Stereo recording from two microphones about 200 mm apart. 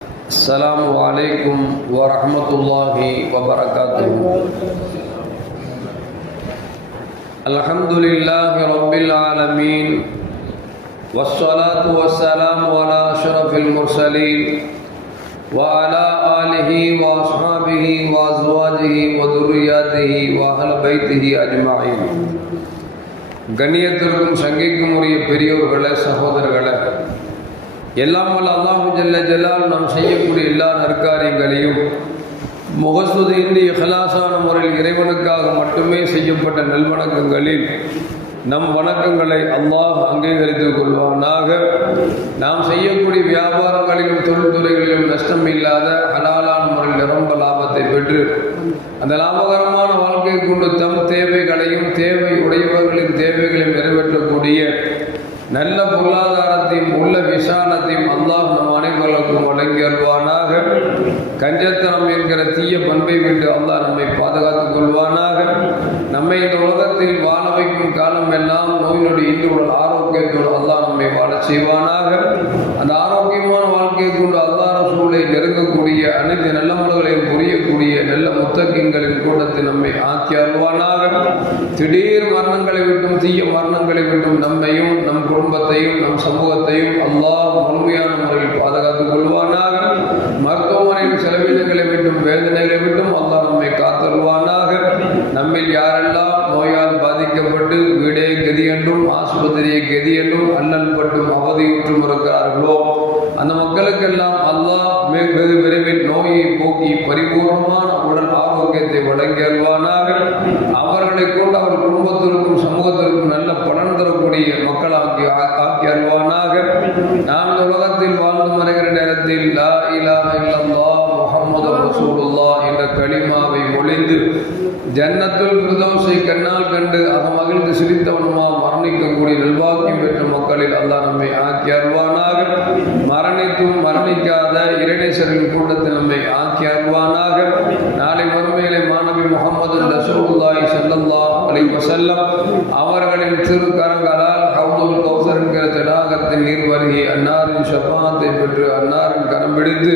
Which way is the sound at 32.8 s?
60° right (ahead or behind).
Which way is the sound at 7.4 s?
60° right (ahead or behind).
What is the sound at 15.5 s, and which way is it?
Mantra, 60° right (ahead or behind).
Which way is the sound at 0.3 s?
65° right (ahead or behind).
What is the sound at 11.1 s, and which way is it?
Mantra, 60° right (ahead or behind).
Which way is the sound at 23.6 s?
60° right (ahead or behind).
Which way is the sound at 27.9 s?
60° right (ahead or behind).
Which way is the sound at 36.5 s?
60° right (ahead or behind).